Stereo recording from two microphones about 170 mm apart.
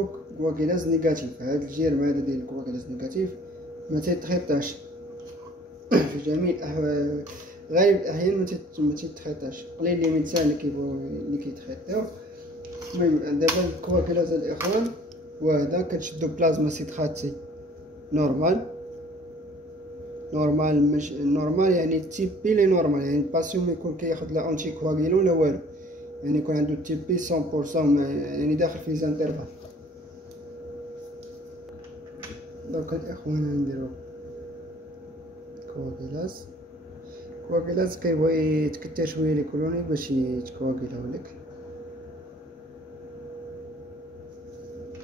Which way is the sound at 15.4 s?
50° right (ahead or behind).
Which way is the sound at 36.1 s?
60° right (ahead or behind).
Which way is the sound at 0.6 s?
55° right (ahead or behind).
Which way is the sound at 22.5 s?
50° right (ahead or behind).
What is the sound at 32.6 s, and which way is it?
Speech, 55° right (ahead or behind).